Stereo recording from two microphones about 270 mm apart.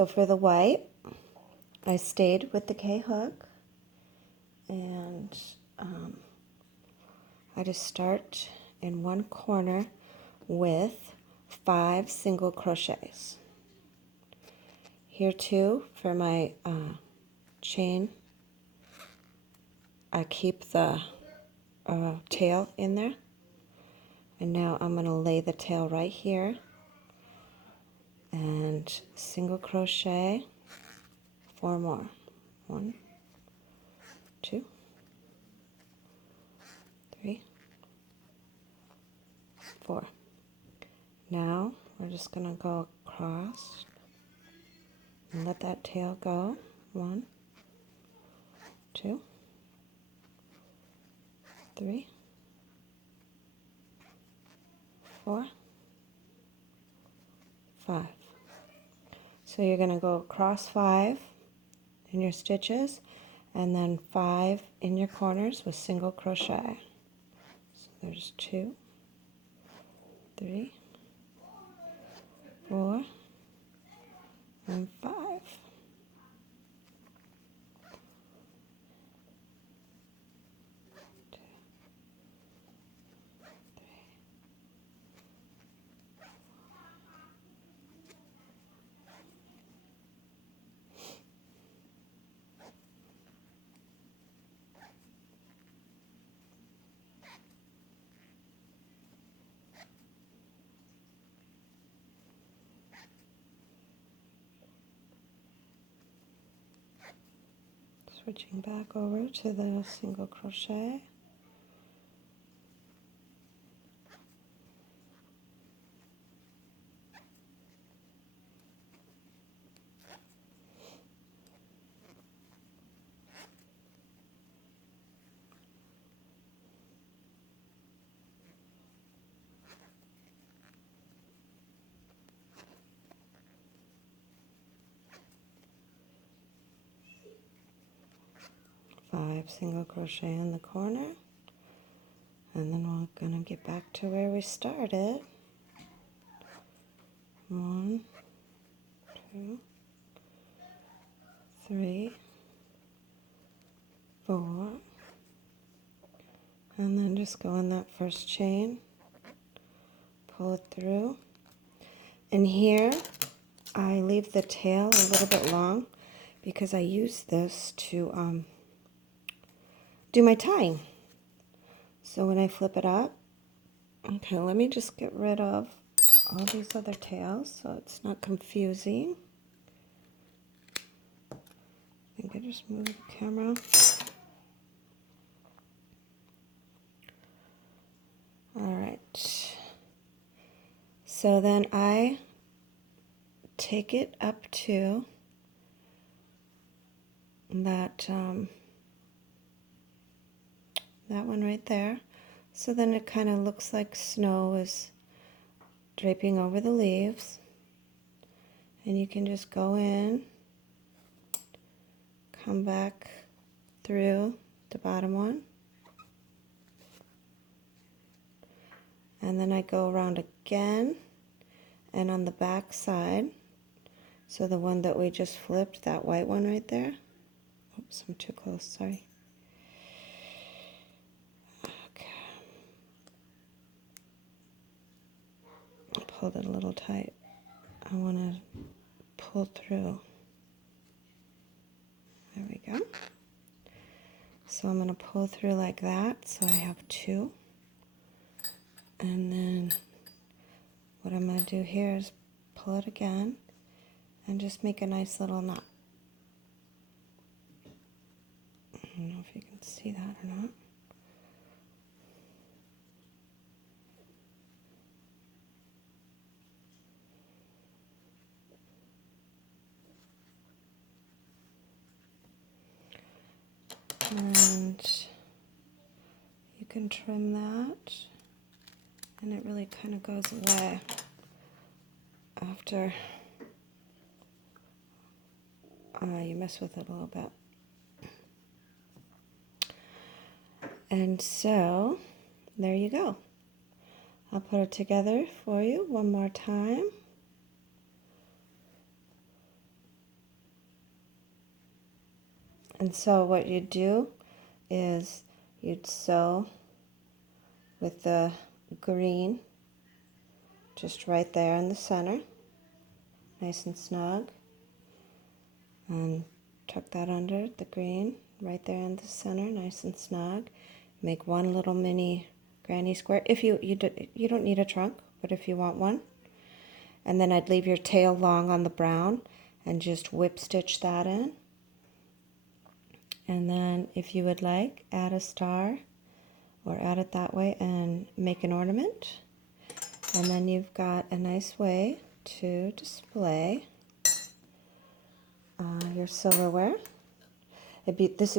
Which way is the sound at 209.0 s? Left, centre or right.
Right.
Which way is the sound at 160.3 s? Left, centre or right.
Right.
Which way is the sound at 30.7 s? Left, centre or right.
Centre.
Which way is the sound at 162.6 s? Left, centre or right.
Right.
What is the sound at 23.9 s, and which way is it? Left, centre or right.
Speech, right.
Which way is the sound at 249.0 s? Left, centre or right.
Right.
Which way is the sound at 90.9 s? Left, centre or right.
Right.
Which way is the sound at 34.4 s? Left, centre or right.
Right.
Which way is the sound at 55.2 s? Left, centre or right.
Right.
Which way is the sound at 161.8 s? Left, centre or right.
Right.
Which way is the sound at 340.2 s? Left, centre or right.
Right.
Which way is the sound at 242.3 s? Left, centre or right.
Right.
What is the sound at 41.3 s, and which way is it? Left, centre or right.
Speech, right.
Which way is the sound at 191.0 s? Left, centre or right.
Right.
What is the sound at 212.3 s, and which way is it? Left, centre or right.
Speech, right.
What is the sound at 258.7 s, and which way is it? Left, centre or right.
Speech, right.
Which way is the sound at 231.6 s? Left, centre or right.
Right.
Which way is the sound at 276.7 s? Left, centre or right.
Right.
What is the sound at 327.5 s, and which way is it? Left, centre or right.
Speech, right.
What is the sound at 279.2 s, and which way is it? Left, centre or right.
Speech, right.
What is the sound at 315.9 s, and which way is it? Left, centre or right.
Speech, right.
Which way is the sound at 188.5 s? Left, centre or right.
Right.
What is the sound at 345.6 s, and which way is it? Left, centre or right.
A woman's voice, right.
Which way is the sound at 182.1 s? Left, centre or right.
Right.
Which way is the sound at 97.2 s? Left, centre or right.
Centre.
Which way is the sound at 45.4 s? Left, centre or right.
Right.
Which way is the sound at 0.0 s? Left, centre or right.
Right.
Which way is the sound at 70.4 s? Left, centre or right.
Right.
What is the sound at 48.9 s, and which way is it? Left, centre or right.
Speech, right.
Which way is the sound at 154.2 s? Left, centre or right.
Right.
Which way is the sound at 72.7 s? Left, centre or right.
Right.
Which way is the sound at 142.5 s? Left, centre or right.
Right.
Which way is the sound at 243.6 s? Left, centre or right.
Right.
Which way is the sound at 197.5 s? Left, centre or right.
Right.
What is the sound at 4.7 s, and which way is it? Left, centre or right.
Speech, right.